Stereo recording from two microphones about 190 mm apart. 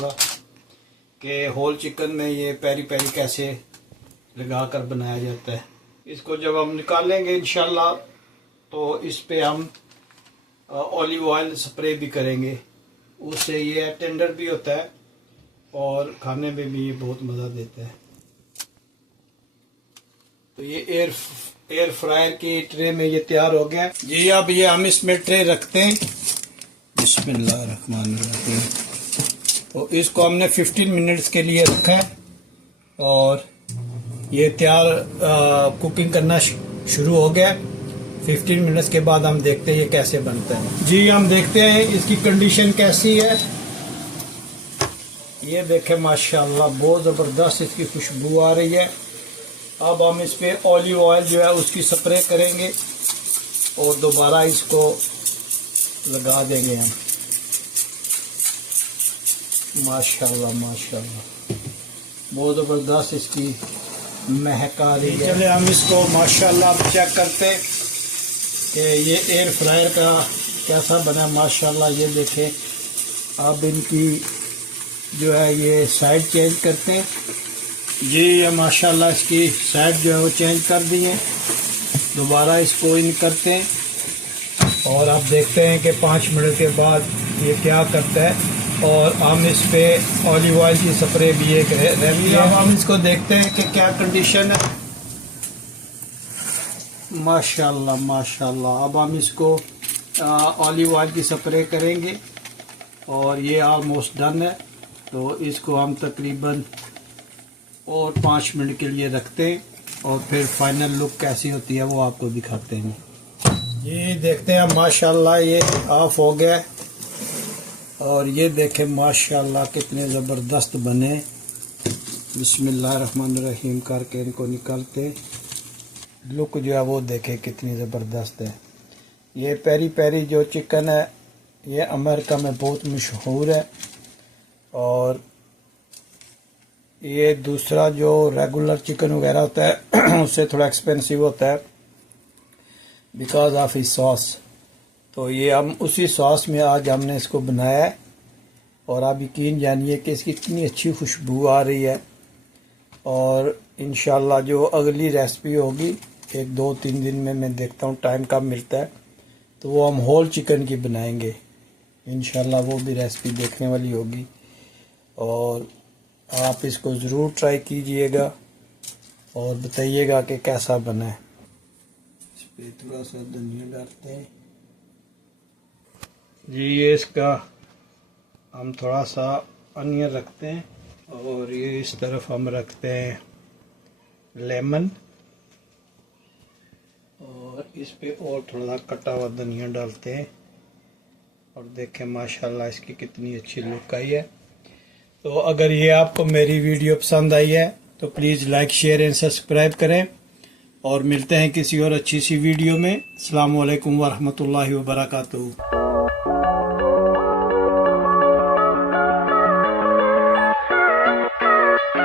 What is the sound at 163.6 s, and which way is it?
Speech, 10° left (ahead or behind).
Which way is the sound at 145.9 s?
15° left (ahead or behind).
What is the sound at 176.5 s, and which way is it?
Speech, 50° right (ahead or behind).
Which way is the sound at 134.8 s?
20° right (ahead or behind).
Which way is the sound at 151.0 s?
10° left (ahead or behind).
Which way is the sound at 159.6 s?
15° left (ahead or behind).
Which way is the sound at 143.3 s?
15° left (ahead or behind).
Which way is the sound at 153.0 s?
15° left (ahead or behind).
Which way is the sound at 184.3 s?
50° right (ahead or behind).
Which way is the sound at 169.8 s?
15° left (ahead or behind).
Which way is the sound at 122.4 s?
55° right (ahead or behind).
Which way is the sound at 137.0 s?
10° left (ahead or behind).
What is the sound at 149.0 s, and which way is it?
Speech, 15° left (ahead or behind).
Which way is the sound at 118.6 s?
50° right (ahead or behind).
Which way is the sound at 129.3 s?
15° left (ahead or behind).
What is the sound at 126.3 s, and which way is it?
Speech, 10° left (ahead or behind).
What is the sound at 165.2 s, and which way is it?
Speech, 10° left (ahead or behind).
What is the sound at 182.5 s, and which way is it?
Speech, 50° right (ahead or behind).